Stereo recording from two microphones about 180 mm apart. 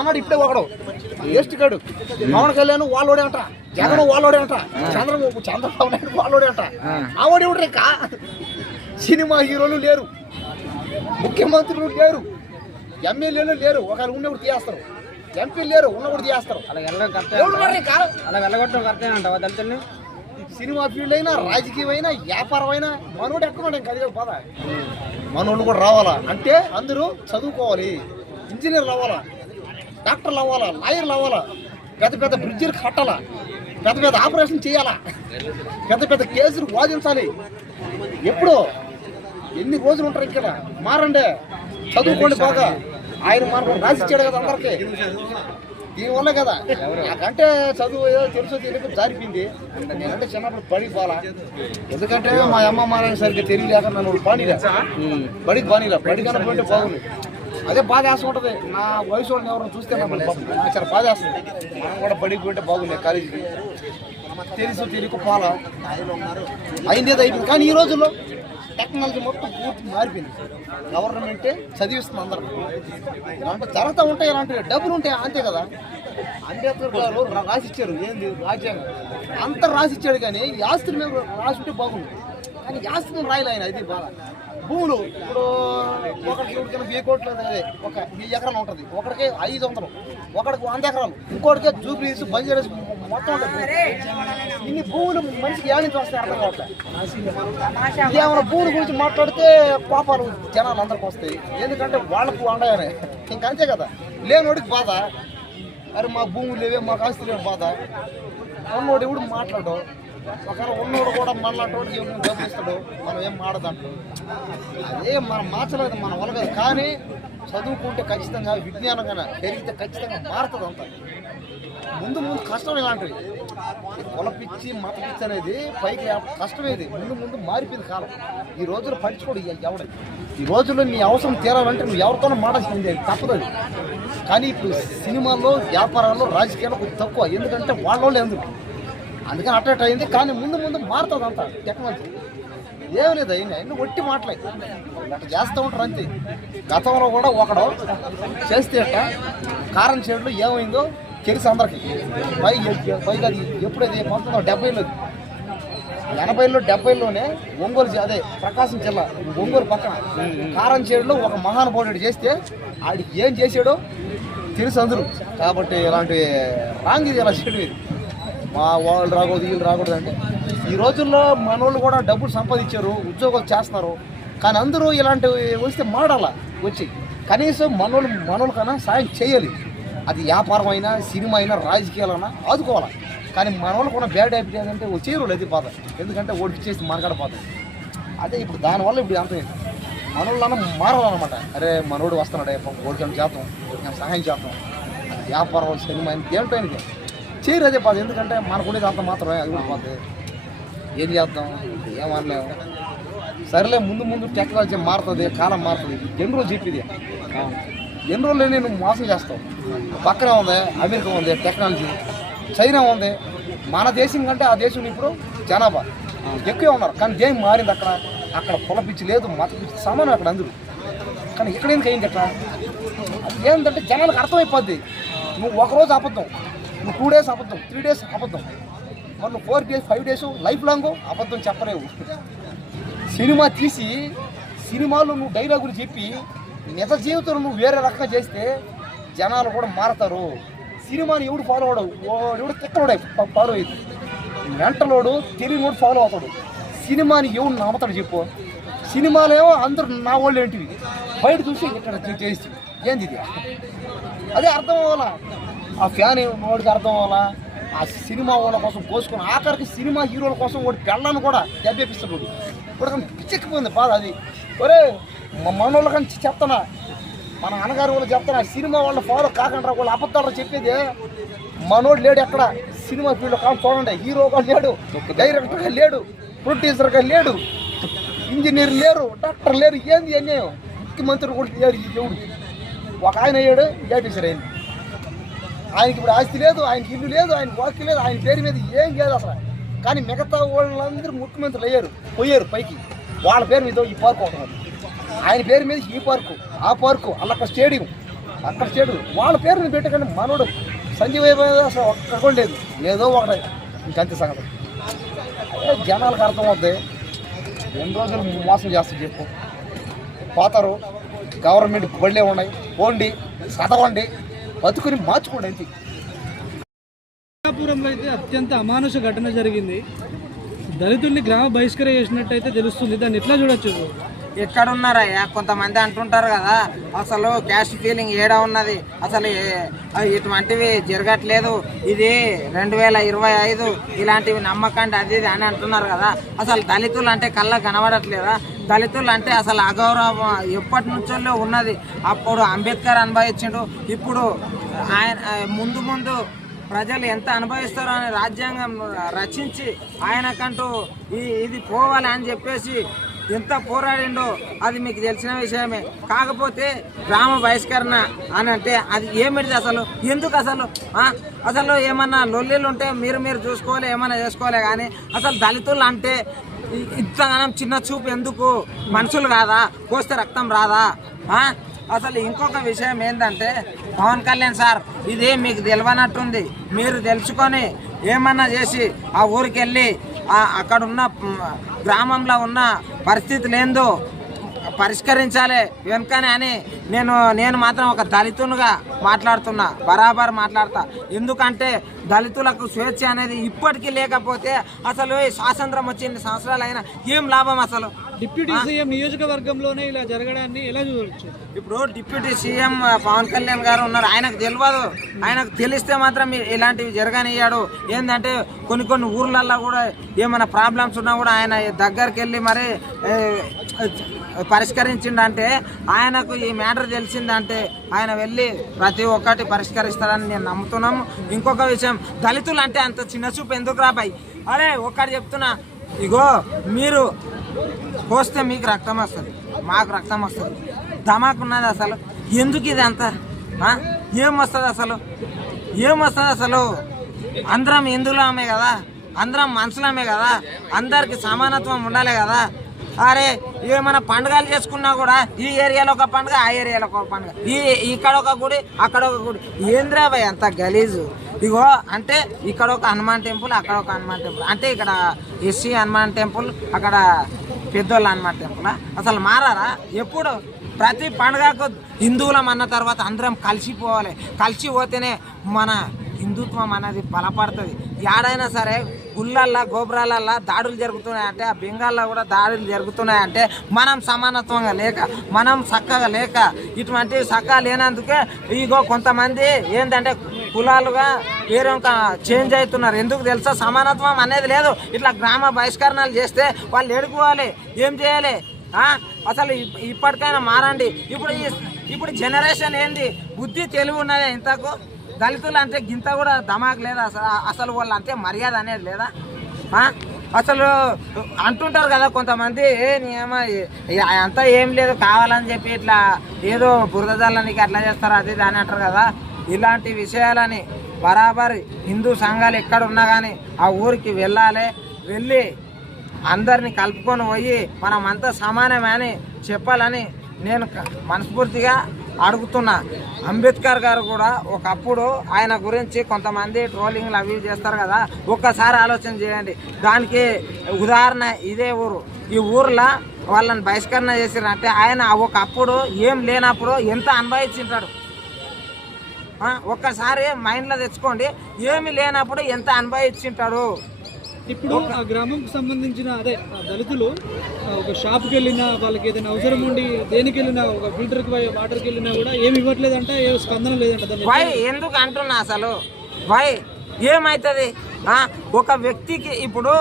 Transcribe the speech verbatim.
అన్నాడు ఇప్పుడే ఒకడు వేస్ట్ కాడు. పవన్ కళ్యాణ్ వాళ్ళోడే అంట, జగన్ వాళ్ళోడే అంట, చంద్రబాబు చంద్రబాబు నాయుడు వాళ్ళోడే అంట. ఆవిడ ఇవ్వడు ఇంకా సినిమా హీరోలు లేరు, ముఖ్యమంత్రులు లేరు, ఎమ్మెల్యేలు లేరు. ఒకరు ఉన్నప్పుడు తీయేస్తారు, ఎంపీలు లేరు ఉన్నప్పుడు తీయేస్తారు. సినిమా ఫీల్డ్ అయినా రాజకీయం అయినా వ్యాపారం అయినా మనోడు ఎక్కువ ఇంకా అదే పద. మనోళ్ళు కూడా రావాలా అంటే అందరూ చదువుకోవాలి, ఇంజనీర్లు అవ్వాలా, డాక్టర్లు అవ్వాలా, లాయర్లు అవ్వాలా, పెద్ద పెద్ద బ్రిడ్జిలు కట్టాలా, పెద్ద పెద్ద ఆపరేషన్ చేయాలా, పెద్ద పెద్ద కేసులు వాదించాలి. ఎప్పుడు ఎన్ని రోజులు ఉంటారు ఇక్కడ? మారండి, చదువుకోండి బాగా. ఆయన మనకు రాసిచ్చాడు కదా అందరికి, దీనివల్ల కదా. నాకంటే చదువు ఏదో తెలుసో తెలియక జారిపోయింది. నేనంటే చిన్నప్పుడు బడికి పోలా, ఎందుకంటే మా అమ్మ మారని సరిగ్గా తెలియలేక నన్ను బానీలా బడికి బానీలా బడి కనుకుంటే బాగుంది. అదే బాధ వేస్తూ ఉంటుంది. నా వయసు వాళ్ళని ఎవరైనా చూస్తే నాకు చాలా బాధ వేస్తుంది. మనం కూడా బడికి పోయింటే బాగుంది, కాలేజీకి తెలుసు తెలియక పోలా అయిందేదో అయిపోయింది. కానీ ఈ రోజుల్లో టెక్నాలజీ మొత్తం పూర్తి మారిపోయింది. గవర్నమెంటే చదివిస్తుంది అందరూ. ఇలాంటి జరుగుతూ ఉంటాయి, ఇలాంటి డబ్బులు ఉంటాయి అంతే కదా. అంబేద్కర్ గారు రాసిచ్చారు ఏంది రాజ్యాంగం అంతా రాసిచ్చాడు, కానీ ఈ ఆస్తుల మీద రాసి ఉంటే బాగుంది. కానీ ఈ ఆస్తులు రాయలే ఆయన. అది బాగా భూములు ఇప్పుడు ఒకటికి ఒకటికైనా వెయ్యి కోట్లు అదే ఒక వెయ్యి ఎకరాలు ఉంటుంది, ఒకటికి ఐదు వందలు, ఒకటికి వంద ఎకరాలు, ఇంకోటికే జూబ్లీస్ బంజారా మొత్తం ఉంటుంది. ఇన్ని భూములు మనిషికి ఏడు నుంచి వస్తాయి అర్థం కావట్లేదు. ఏమైనా భూముల గురించి మాట్లాడితే కోపాలు జనాలు అందరికి వస్తాయి, ఎందుకంటే వాళ్ళకు వండాయనే. ఇంకంతే కదా, లేనివాడికి బాధ. అరే మా భూములు లేవే, మాకు ఆస్తి లేని బాధ. ఉన్నోడు ఎవడు మాట్లాడు, ఒకరు ఉన్నోడు కూడా మనలాంటి ఏం డబ్బులు ఇస్తాడు, మనం ఏం మాడదంటాడు. అదే మనం మార్చలేదు మన వల్ల కదా. కానీ చదువుకుంటే ఖచ్చితంగా విజ్ఞానంగా పెరిగితే ఖచ్చితంగా మారుతుంది అంతా. ముందు ముందు కష్టం ఇలాంటివి. కులపిచ్చి మతపిచ్చి అనేది పైకి కష్టమేది. ముందు ముందు మారిపోయింది కాలం. ఈ రోజులు పట్టించుకోడు ఎవడ. ఈ రోజుల్లో నీ అవసరం తీరాలంటే నువ్వు ఎవరితోనో మాట్లాడుతుంది, తప్పదు. కానీ ఇప్పుడు సినిమాల్లో, వ్యాపారాల్లో, రాజకీయాల్లో కొంచెం తక్కువ, ఎందుకంటే వాళ్ళ ఎందుకు అందుకని అట్రాక్ట్ అయింది. కానీ ముందు ముందు మారుతుంది అంతా టెక్నాలజీ. ఏమి లేదు, అయినా అన్నీ ఒట్టి మాటలే అట్లా చేస్తూ ఉంటారు అంతే. గతంలో కూడా ఒకడు చేస్తే అట్ట కారం చెట్లు ఏమైందో తెలుసు అందరికి. పై పైగా అది ఎప్పుడైతే పంతొమ్మిది వందల డెబ్బైలో ఎనభైలో డెబ్బైలోనే ఒంగోలు అదే ప్రకాశం జిల్లా ఒంగోలు పక్కన కారం చెడులో ఒక మహానుభావుడు చేస్తే ఆడికి ఏం చేసాడో తెలుసు అందరూ. కాబట్టి ఇలాంటి రాంగ్ ఇది ఇలా చెడు ఇది. మా వాళ్ళు రాకూడదు వీళ్ళు రాకూడదు అంటే ఈ రోజుల్లో మనోళ్ళు కూడా డబ్బులు సంపాదించారు, ఉద్యోగాలు చేస్తున్నారు. కానీ అందరూ ఇలాంటివి వస్తే మాడాల వచ్చి కనీసం మనోళ్ళు మనోళ్ళ కన్నా సాయం చేయాలి. అది వ్యాపారం అయినా, సినిమా అయినా, రాజకీయాలైనా ఆదుకోవాలి. కానీ మనోళ్ళు కూడా బ్యాడ్ హ్యాబిట్ ఏంటంటే వచ్చేరు లేదు బాధ, ఎందుకంటే ఓడిపించేసి మనకాడ బాధ. అదే ఇప్పుడు దానివల్ల ఇప్పుడు అంత మనోళ్ళన్నా మారాలన్నమాట. అరే మనోడు వస్తున్నాడే ఓడికం చేద్దాం, మేము సహాయం చేద్దాం. అది వ్యాపారం, సినిమా అయినా దేంటైనా చేయరు అదే బాధ, ఎందుకంటే మనకు ఉండేది అంత మాత్రమే. అది కూడా బాధ. ఏం చేద్దాం, ఏమనలేము. సరేలే, ముందు ముందు టెక్నాలజీ మారుతుంది, కాలం మారుతుంది. ఎన్ని రోజులు చెప్పేది, ఎన్ని రోజులు నేను మోసం చేస్తావు. పక్కనే ఉంది అమెరికా ఉంది టెక్నాలజీ, చైనా ఉంది. మన దేశం కంటే ఆ దేశంలో ఇప్పుడు జనాభా ఎక్కువే ఉన్నారు. కానీ దేని మారింది అక్కడ. అక్కడ కుల పిచ్చి లేదు, మత పిచ్చి సమానం అక్కడ అందరూ. కానీ ఇక్కడ ఎందుకు అయింది అట్లా? అది ఏంటంటే జనాలకు అర్థమైపోద్ది. నువ్వు ఒకరోజు అబద్ధం, నువ్వు టూ డేస్ అబద్ధం, త్రీ డేస్ అబద్ధం, మరి నువ్వు four days five days life long అబద్ధం చెప్పలేవు. సినిమా తీసి సినిమాలో నువ్వు డైలాగులు చెప్పి నిజ జీవితంలో నువ్వు వేరే రకంగా చేస్తే జనాలు కూడా మారతారు. సినిమాని ఎవడు ఫాలో అవడు, ఎవడు తిక్కలోడే ఫాలో అయ్యింది. మెంటలోడు తెలియనోడు ఫాలో అవుతాడు. సినిమాని ఎవడు నమ్ముతాడు చెప్పు? సినిమాలేమో అందరూ నా వాళ్ళు ఏంటివి, బయట చూసి ఇక్కడ చేసి ఏంది ఇది? అదే అర్థం అవ్వాలా, ఆ ఫ్యాన్ వాడికి అర్థం అవ్వాలా. ఆ సినిమా వాళ్ళ కోసం కోసుకొని ఆఖరికి సినిమా హీరోల కోసం వాడి పెళ్ళాన్ని కూడా దెబ్బేపిస్తాడు. ఇప్పుడు పిచ్చెక్కిపోయింది బాధ. అది ఒరే మా మనోళ్ళ కానీ చెప్తానా, మన అన్నగారు వాళ్ళు చెప్తానా, సినిమా వాళ్ళు ఫాలో కాకుండా వాళ్ళు అబద్ధాలు చెప్పేది. మనోడు లేడు ఎక్కడ సినిమా ఫీల్డ్లో. కానీ చూడండి, హీరోగా లేడు, డైరెక్టర్గా లేడు, ప్రొడ్యూసర్గా లేడు, ఇంజనీర్ లేరు, డాక్టర్ లేరు. ఏంది అన్యాయం? ముఖ్యమంత్రి కూడా లేరు. ఎవడు ఒక ఆయన అయ్యాడు, ఏపీసర్ అయింది. ఆయనకి ఇప్పుడు ఆస్తి లేదు, ఆయనకి ఇల్లు లేదు, ఆయన వాక్యం లేదు, ఆయన పేరు మీద ఏం లేదు అసలు. కానీ మిగతా వాళ్ళందరూ ముఖ్యమంత్రులు అయ్యారు, పోయారు పైకి. వాళ్ళ పేరు మీద ఈ పార్కు ఉంటుంది, ఆయన పేరు మీద ఈ పార్కు, ఆ పార్కు, అలా స్టేడియం, అక్కడ చెడు వాళ్ళ పేరుని పెట్టకండి. మనోడు సంజీవ్ అసలు ఒక్క కూడా లేదు, ఏదో ఒకటి ఇంకంతే సంగతి. అదే జనాలకు అర్థమవుతుంది. ఎన్ని రోజులు మోసం చేస్తుంది చెప్పు. పోతారు, గవర్నమెంట్ బళ్ళే ఉన్నాయి, పోండి చదవండి, బతుకుని మార్చుకోండి అంతే. పురంలో అయితే అత్యంత అమానుష ఘటన జరిగింది. దళితుల్ని గ్రామ బహిష్కరణ చేసినట్టయితే తెలుస్తుంది. దాన్ని ఎట్లా చూడొచ్చు? ఎక్కడ ఉన్నారయ్యా? కొంతమంది అంటుంటారు కదా అసలు క్యాస్ట్ ఫీలింగ్ ఏడా ఉన్నది, అసలు ఇటువంటివి జరగట్లేదు, ఇది రెండు వేల ఇరవై ఐదు ఇలాంటివి నమ్మకండి అది ఇది అని అంటున్నారు కదా. అసలు దళితులు అంటే కళ్ళ కనబడట్లేదా? దళితులు అంటే అసలు అగౌరవం ఎప్పటి నుంచో ఉన్నది. అప్పుడు అంబేద్కర్ అనుభవించిండు, ఇప్పుడు ఆయన ముందు ముందు ప్రజలు ఎంత అనుభవిస్తారో అని రాజ్యాంగం రచించి ఆయనకంటూ ఈ ఇది పోవాలి అని చెప్పేసి ఎంత పోరాడిండో అది మీకు తెలిసిన విషయమే. కాకపోతే గ్రామ బహిష్కరణ అని అంటే అది ఏమిటిది అసలు? ఎందుకు అసలు అసలు ఏమన్నా లొల్లీలు ఉంటే మీరు మీరు చూసుకోవాలి, ఏమన్నా చేసుకోవాలి. కానీ అసలు దళితులు అంటే ఇంతగానం చిన్న చూపు ఎందుకు? మనుషులు కాదా? కోస్తే రక్తం రాదా? అసలు ఇంకొక విషయం ఏంటంటే పవన్ కళ్యాణ్ సార్ ఇది మీకు తెలియనట్టుంది. మీరు తెలుసుకొని ఏమన్నా చేసి ఆ ఊరికి వెళ్ళి అక్కడ ఉన్న గ్రామంలో ఉన్న పరిస్థితులు ఏందో పరిష్కరించాలి వెనుకనే అని నేను నేను మాత్రం ఒక దళితునిగా మాట్లాడుతున్నా, బరాబర్ మాట్లాడతా. ఎందుకంటే దళితులకు స్వేచ్ఛ అనేది ఇప్పటికీ లేకపోతే అసలు స్వాతంత్రం వచ్చి ఎన్ని సంవత్సరాలు అయినా ఏం లాభం అసలు? డిప్యూటీ సీఎం నియోజకవర్గంలోనే ఇలా జరగడాన్ని ఎలా చూడవచ్చు? ఇప్పుడు డిప్యూటీ సీఎం పవన్ కళ్యాణ్ గారు ఉన్నారు, ఆయనకు తెలియదు. ఆయనకు తెలిస్తే మాత్రం ఇలాంటివి జరగనియ్యాడు. ఏంటంటే కొన్ని కొన్ని ఊర్లల్లో కూడా ఏమైనా ప్రాబ్లమ్స్ ఉన్నా కూడా ఆయన దగ్గరికి వెళ్ళి మరి పరిష్కరించిందంటే ఆయనకు ఈ మ్యాటర్ తెలిసిందంటే ఆయన వెళ్ళి ప్రతి ఒక్కటి పరిష్కరిస్తారని నేను నమ్ముతున్నాము. ఇంకొక విషయం, దళితులు అంటే అంత చిన్న చూపు ఎందుకు రాబాయి? అరే ఒక్కటి చెప్తున్నా, ఇగో మీరు కోస్తే మీకు రక్తం వస్తుంది, మాకు రక్తం వస్తుంది, ధమాకున్నది అసలు. ఎందుకు ఇది అంత ఏం వస్తుంది అసలు? ఏం వస్తుంది అసలు? అందరం హిందువులమే కదా, అందరం మనుషులమే కదా, అందరికి సమానత్వం ఉండాలి కదా. అరే ఏమైనా పండుగలు చేసుకున్నా కూడా ఈ ఏరియాలో ఒక పండుగ, ఆ ఏరియాలో ఒక పండుగ, ఈ ఇక్కడ ఒక గుడి, అక్కడ ఒక గుడి. ఏంద్రా భయ్ అంత గలీజు? ఇగో అంటే ఇక్కడ ఒక హనుమాన్ టెంపుల్, అక్కడ ఒక హనుమాన్ టెంపుల్, అంటే ఇక్కడ ఎస్సీ హనుమాన్ టెంపుల్, అక్కడ పెద్దోళ్ళ హనుమాన్ టెంపుల్. అసలు మారారా? ఎప్పుడు ప్రతి పండుగకు హిందువులం అన్న తర్వాత అందరం కలిసిపోవాలి. కలిసి పోతేనే మన హిందుత్వం అనేది బలపడుతుంది. ఏడైనా సరే గుళ్ళల్లో గోపురాలల్లో దాడులు జరుగుతున్నాయంటే, ఆ బెంగాల్లో కూడా దాడులు జరుగుతున్నాయంటే మనం సమానత్వంగా లేక, మనం చక్కగా లేక, ఇటువంటి చక్కగా లేనందుకే ఇగో కొంతమంది ఏంటంటే కులాలుగా వేరే చేంజ్ అవుతున్నారు. ఎందుకు తెలుసా? సమానత్వం అనేది లేదు. ఇట్లా గ్రామ బహిష్కరణలు చేస్తే వాళ్ళు ఎడుకోవాలి, ఏం చేయాలి? అసలు ఇప్పటికైనా మారండి. ఇప్పుడు ఇప్పుడు జనరేషన్ ఏంది? బుద్ధి తెలివి ఉన్నదే ఇంతకు? దళితులు అంటే గింత కూడా ధమాక్ లేదా అసలు? అసలు వాళ్ళు అంటే మర్యాద అనేది లేదా? అసలు అంటుంటారు కదా కొంతమంది, ఏమో అంతా ఏం లేదు కావాలని చెప్పి ఇట్లా ఏదో బురదజల్లానికి అట్లా చేస్తారు అది అని అంటారు కదా. ఇలాంటి విషయాలని బరాబరి హిందూ సంఘాలు ఎక్కడున్నా కానీ ఆ ఊరికి వెళ్ళాలి, వెళ్ళి అందరినీ కలుపుకొని పోయి మనం అంతా సమానమే అని చెప్పాలని నేను మనస్ఫూర్తిగా అడుగుతున్నా. అంబేద్కర్ గారు కూడా ఒకప్పుడు ఆయన గురించి కొంతమంది ట్రోలింగ్లు అవి చేస్తారు కదా, ఒక్కసారి ఆలోచన చేయండి. దానికి ఉదాహరణ ఇదే ఊరు. ఈ ఊర్లో వాళ్ళని బహిష్కరణ చేసిరంటే ఆయన ఒకప్పుడు ఏం లేనప్పుడు ఎంత అనుభవించుంటాడు. ఒక్కసారి మైండ్లో తెచ్చుకోండి, ఏమి లేనప్పుడు ఎంత అనుభవించుంటాడు. ఇప్పుడు ఆ గ్రామంకు సంబంధించిన అదే దళితులు ఒక షాప్కి వెళ్ళినా, వాళ్ళకి ఏదైనా అవసరం ఉండి దేనికి వెళ్ళినా, ఒక ఫిల్టర్కి వాటర్కి వెళ్ళినా కూడా ఏమి ఇవ్వట్లేదంటే, ఏ స్పందన లేదంట. వై ఎందుకు అంటున్నా అసలు? వై ఏమవుతుంది? ఒక వ్యక్తికి ఇప్పుడు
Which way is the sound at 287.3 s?
30° left (ahead or behind).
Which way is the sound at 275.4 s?
30° left (ahead or behind).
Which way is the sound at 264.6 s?
30° left (ahead or behind).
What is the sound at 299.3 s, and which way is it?
A man's voice, 30° left (ahead or behind).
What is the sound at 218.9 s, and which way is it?
Speech, 25° left (ahead or behind).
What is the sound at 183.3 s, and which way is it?
Speech, 25° left (ahead or behind).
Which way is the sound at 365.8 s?
Centre (ahead or behind).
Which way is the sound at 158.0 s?
30° left (ahead or behind).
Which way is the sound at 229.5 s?
25° left (ahead or behind).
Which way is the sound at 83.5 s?
25° left (ahead or behind).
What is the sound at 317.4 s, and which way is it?
Speech, 70° left (ahead or behind).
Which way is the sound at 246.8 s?
30° left (ahead or behind).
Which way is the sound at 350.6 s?
10° right (ahead or behind).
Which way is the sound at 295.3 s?
30° left (ahead or behind).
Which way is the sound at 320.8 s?
70° left (ahead or behind).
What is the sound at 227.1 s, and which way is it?
A man's voice, 30° left (ahead or behind).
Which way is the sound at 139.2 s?
25° left (ahead or behind).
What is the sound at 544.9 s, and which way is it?
A man's voice, 80° left.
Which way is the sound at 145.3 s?
25° left (ahead or behind).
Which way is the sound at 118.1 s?
25° left (ahead or behind).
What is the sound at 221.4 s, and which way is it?
Speech, 30° left (ahead or behind).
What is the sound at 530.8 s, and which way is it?
Speech, 5° left (ahead or behind).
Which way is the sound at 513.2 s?
5° left (ahead or behind).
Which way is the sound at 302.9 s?
Centre (ahead or behind).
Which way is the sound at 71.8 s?
25° left (ahead or behind).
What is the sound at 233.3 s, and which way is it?
A man's voice, 30° left (ahead or behind).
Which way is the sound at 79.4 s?
25° left (ahead or behind).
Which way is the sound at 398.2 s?
90° left.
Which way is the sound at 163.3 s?
30° left (ahead or behind).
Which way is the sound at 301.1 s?
30° left (ahead or behind).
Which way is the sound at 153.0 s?
25° left (ahead or behind).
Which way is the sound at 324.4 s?
10° left (ahead or behind).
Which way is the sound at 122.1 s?
25° left (ahead or behind).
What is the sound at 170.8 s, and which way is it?
Speech, 25° left (ahead or behind).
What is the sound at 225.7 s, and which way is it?
A man's voice, 30° left (ahead or behind).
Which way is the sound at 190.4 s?
25° left (ahead or behind).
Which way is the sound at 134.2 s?
25° left (ahead or behind).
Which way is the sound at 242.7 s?
30° left (ahead or behind).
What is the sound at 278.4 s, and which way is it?
A man's voice, 25° left (ahead or behind).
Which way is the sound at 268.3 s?
30° left (ahead or behind).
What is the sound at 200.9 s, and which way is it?
A man's voice, 30° left (ahead or behind).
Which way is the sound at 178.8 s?
25° left (ahead or behind).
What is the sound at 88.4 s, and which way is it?
Speech, 25° left (ahead or behind).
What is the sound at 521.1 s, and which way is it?
Speech, 10° left (ahead or behind).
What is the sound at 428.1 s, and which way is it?
A man's voice, centre (ahead or behind).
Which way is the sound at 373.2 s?
5° left (ahead or behind).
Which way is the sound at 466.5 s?
10° left (ahead or behind).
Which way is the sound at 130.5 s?
25° left (ahead or behind).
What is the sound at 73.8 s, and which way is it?
Speech, 25° left (ahead or behind).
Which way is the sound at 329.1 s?
5° left (ahead or behind).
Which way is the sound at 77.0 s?
25° left (ahead or behind).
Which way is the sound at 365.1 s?
10° right (ahead or behind).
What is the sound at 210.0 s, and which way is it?
A man's voice, 30° left (ahead or behind).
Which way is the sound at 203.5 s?
25° left (ahead or behind).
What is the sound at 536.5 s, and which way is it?
Speech, 5° left (ahead or behind).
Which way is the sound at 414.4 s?
5° left (ahead or behind).